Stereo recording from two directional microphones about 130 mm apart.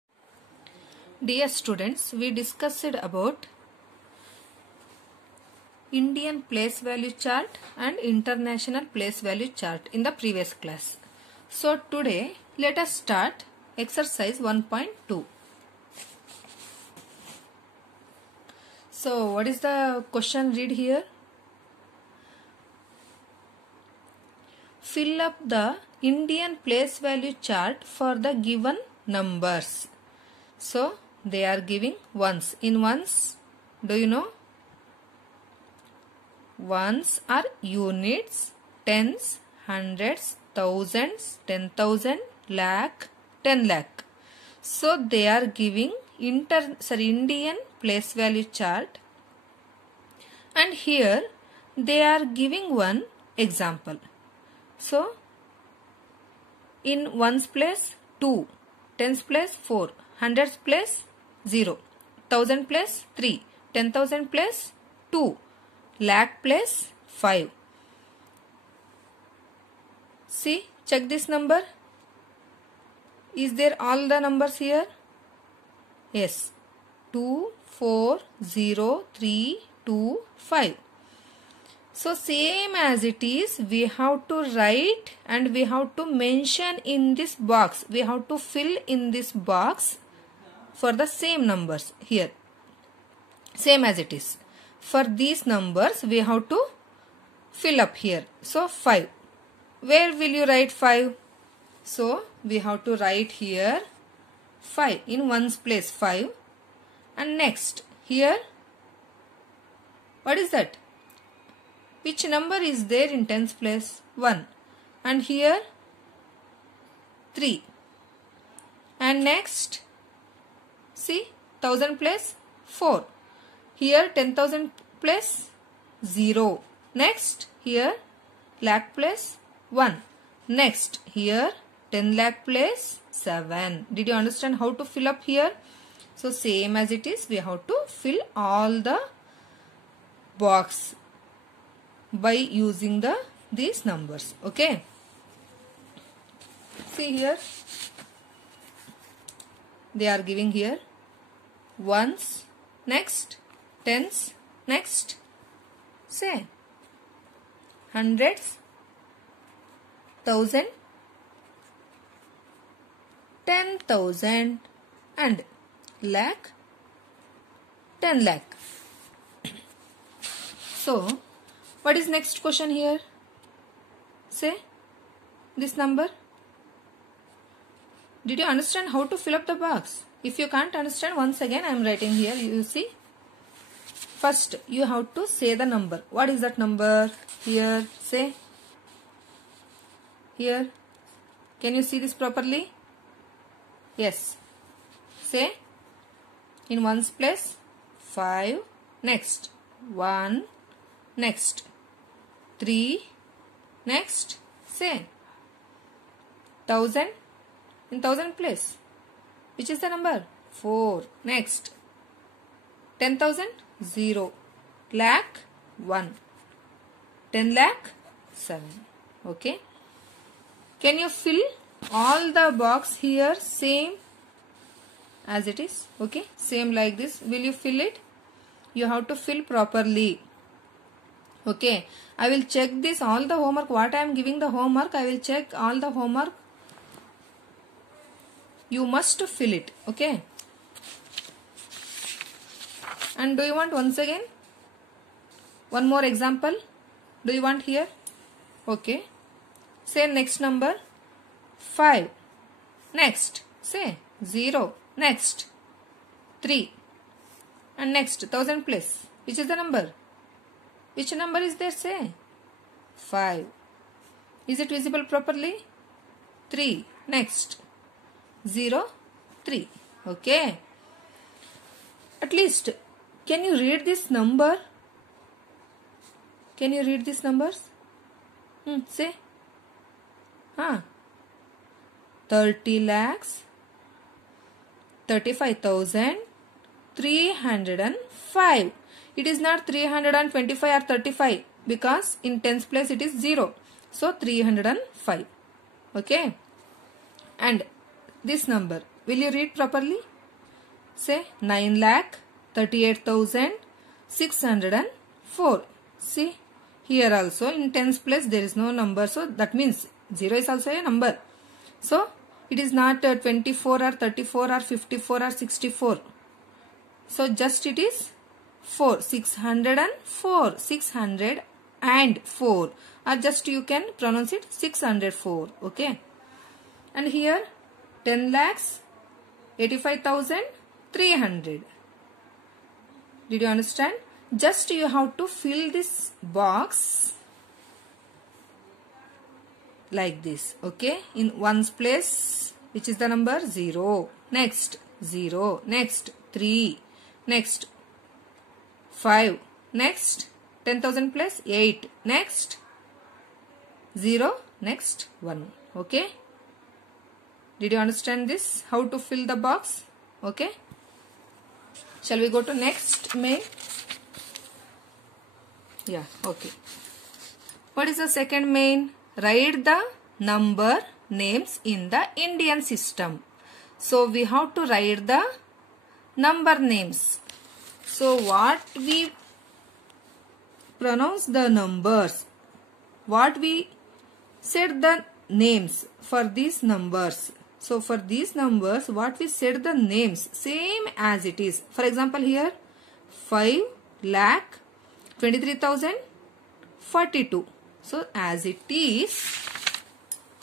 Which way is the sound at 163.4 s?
25° left (ahead or behind).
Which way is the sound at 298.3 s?
5° right (ahead or behind).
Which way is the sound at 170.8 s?
5° right (ahead or behind).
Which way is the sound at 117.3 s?
Centre (ahead or behind).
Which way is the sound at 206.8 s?
10° right (ahead or behind).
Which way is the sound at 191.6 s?
15° right (ahead or behind).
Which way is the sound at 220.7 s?
10° right (ahead or behind).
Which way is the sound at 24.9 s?
Centre (ahead or behind).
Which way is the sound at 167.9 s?
30° left (ahead or behind).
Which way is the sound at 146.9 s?
15° right (ahead or behind).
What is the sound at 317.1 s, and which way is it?
A woman's voice, 5° right (ahead or behind).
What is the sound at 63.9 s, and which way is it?
Speech, centre (ahead or behind).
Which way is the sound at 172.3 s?
5° right (ahead or behind).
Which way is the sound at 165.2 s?
30° left (ahead or behind).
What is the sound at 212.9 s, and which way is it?
A woman's voice, centre (ahead or behind).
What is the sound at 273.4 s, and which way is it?
Speech, 10° right (ahead or behind).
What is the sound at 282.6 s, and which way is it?
A woman's voice, 5° right (ahead or behind).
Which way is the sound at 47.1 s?
Centre (ahead or behind).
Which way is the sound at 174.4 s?
Centre (ahead or behind).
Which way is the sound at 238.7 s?
Centre (ahead or behind).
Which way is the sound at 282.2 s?
5° right (ahead or behind).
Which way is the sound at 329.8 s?
10° right (ahead or behind).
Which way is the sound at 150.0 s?
Centre (ahead or behind).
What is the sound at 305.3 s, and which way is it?
Speech, centre (ahead or behind).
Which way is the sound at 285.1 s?
Centre (ahead or behind).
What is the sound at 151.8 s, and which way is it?
A woman's voice, 5° left (ahead or behind).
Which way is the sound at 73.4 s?
Centre (ahead or behind).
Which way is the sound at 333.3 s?
10° right (ahead or behind).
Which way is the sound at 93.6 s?
Centre (ahead or behind).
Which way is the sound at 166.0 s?
30° left (ahead or behind).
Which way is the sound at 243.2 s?
10° right (ahead or behind).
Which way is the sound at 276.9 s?
5° right (ahead or behind).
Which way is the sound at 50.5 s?
5° left (ahead or behind).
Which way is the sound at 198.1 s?
Centre (ahead or behind).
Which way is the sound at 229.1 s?
5° right (ahead or behind).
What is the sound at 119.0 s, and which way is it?
Speech, centre (ahead or behind).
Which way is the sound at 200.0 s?
5° right (ahead or behind).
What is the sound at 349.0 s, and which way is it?
A woman's voice, 5° right (ahead or behind).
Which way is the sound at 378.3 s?
Centre (ahead or behind).